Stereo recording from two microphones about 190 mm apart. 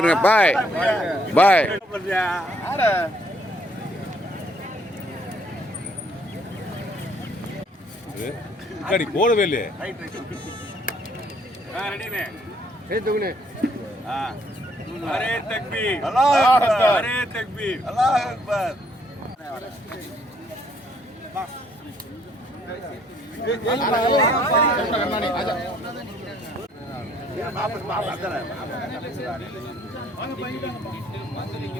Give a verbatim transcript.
பாய் பாய் கடி போடவே இல்லையே ரெடினே ஏய் தூக்குனே ஆ அரே தக்பீர் அல்லாஹ் அக்பர் அரே தக்பீர் அல்லாஹ் அக்பர் वापस वापस अंदर है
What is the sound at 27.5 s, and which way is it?
A man's voice, 10° right (ahead or behind).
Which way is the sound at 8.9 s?
45° left (ahead or behind).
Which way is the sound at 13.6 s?
60° right (ahead or behind).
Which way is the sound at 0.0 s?
10° left (ahead or behind).